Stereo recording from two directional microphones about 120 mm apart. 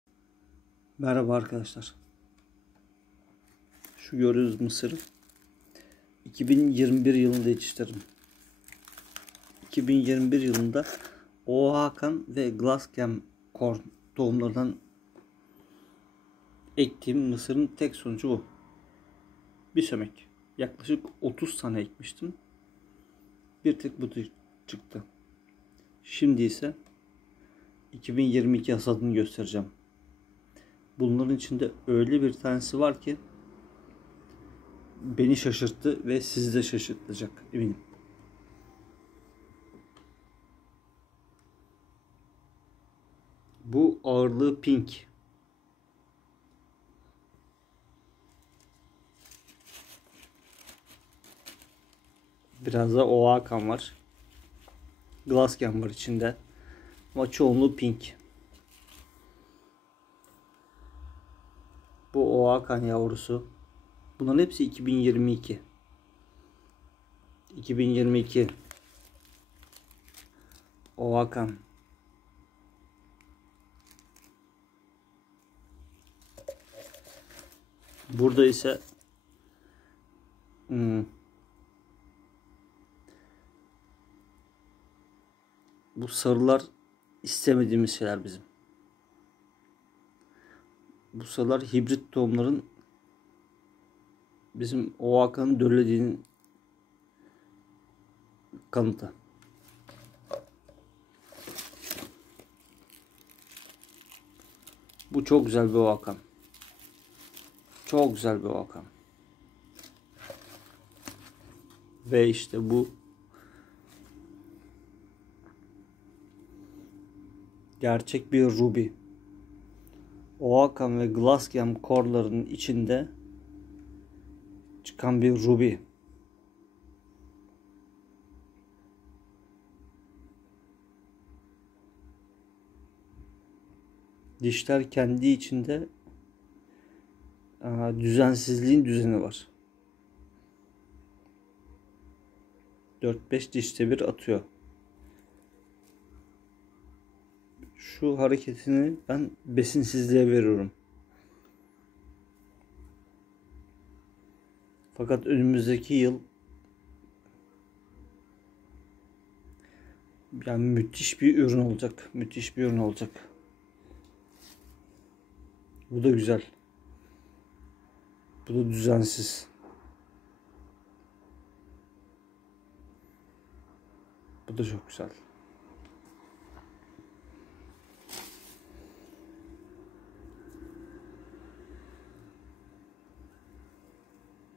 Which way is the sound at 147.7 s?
Centre (ahead or behind).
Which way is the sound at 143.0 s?
5° left (ahead or behind).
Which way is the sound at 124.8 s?
Centre (ahead or behind).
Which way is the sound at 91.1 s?
Centre (ahead or behind).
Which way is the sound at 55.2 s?
5° left (ahead or behind).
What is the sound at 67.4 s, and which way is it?
Speech, 10° left (ahead or behind).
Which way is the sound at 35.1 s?
5° left (ahead or behind).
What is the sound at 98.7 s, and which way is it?
Speech, centre (ahead or behind).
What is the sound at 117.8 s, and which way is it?
Speech, centre (ahead or behind).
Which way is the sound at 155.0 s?
5° left (ahead or behind).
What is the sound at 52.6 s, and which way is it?
Speech, 5° left (ahead or behind).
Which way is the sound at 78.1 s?
5° left (ahead or behind).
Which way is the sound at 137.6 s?
5° left (ahead or behind).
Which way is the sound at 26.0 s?
5° left (ahead or behind).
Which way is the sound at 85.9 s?
Centre (ahead or behind).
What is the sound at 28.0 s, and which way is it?
Speech, 5° left (ahead or behind).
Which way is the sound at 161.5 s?
Centre (ahead or behind).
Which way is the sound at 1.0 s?
5° right (ahead or behind).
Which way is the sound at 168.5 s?
5° right (ahead or behind).